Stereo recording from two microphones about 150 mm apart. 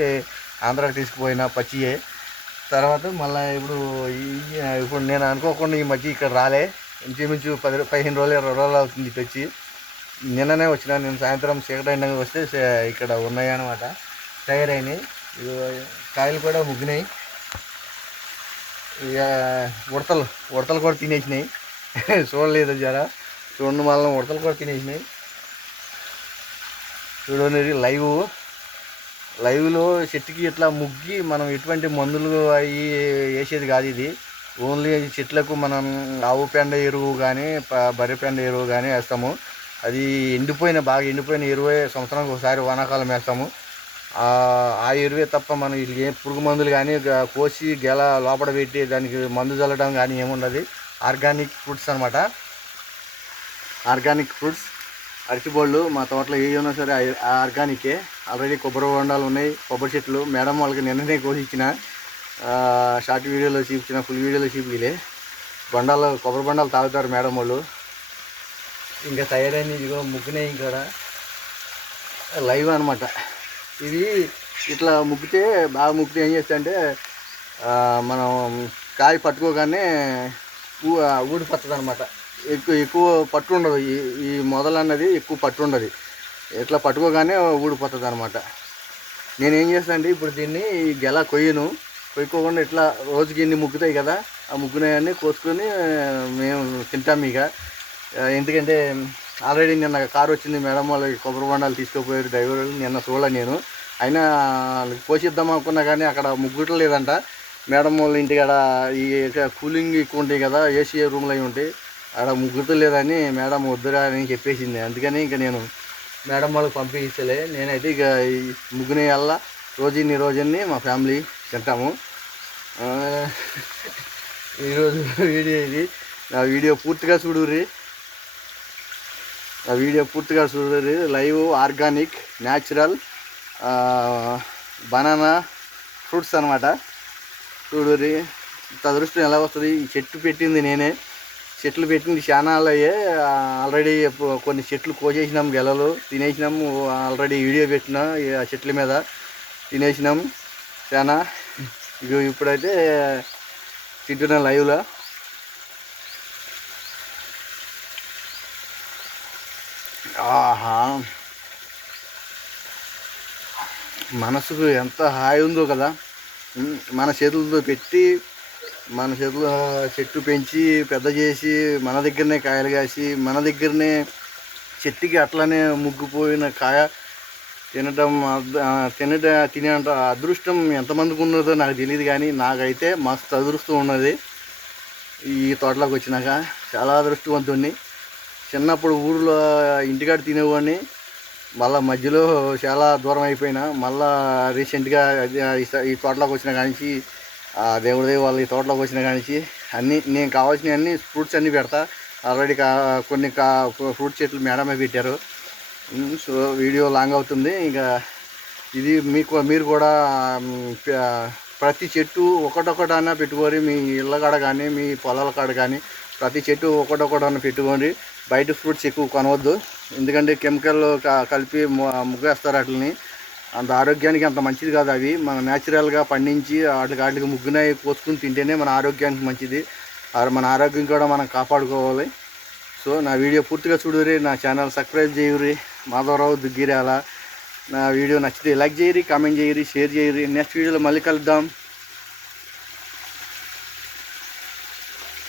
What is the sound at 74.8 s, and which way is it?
Speech, 5° left (ahead or behind).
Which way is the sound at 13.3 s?
Centre (ahead or behind).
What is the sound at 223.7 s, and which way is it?
Speech, centre (ahead or behind).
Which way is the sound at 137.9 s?
5° left (ahead or behind).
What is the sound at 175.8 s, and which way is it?
Speech, 20° left (ahead or behind).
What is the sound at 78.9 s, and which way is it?
Speech, 5° left (ahead or behind).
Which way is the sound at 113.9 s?
Centre (ahead or behind).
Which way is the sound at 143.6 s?
Centre (ahead or behind).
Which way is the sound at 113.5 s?
15° left (ahead or behind).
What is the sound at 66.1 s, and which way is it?
Speech, 20° left (ahead or behind).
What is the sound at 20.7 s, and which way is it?
Speech, 10° left (ahead or behind).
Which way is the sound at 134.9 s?
Centre (ahead or behind).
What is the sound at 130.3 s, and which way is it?
Speech, centre (ahead or behind).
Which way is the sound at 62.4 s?
10° left (ahead or behind).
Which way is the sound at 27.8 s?
15° left (ahead or behind).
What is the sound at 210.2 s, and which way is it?
Speech, 20° left (ahead or behind).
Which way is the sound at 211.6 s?
Centre (ahead or behind).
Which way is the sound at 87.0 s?
Centre (ahead or behind).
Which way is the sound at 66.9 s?
15° left (ahead or behind).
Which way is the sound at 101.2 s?
15° left (ahead or behind).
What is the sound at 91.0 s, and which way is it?
Speech, 5° left (ahead or behind).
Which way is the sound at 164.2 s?
5° left (ahead or behind).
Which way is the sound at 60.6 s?
5° left (ahead or behind).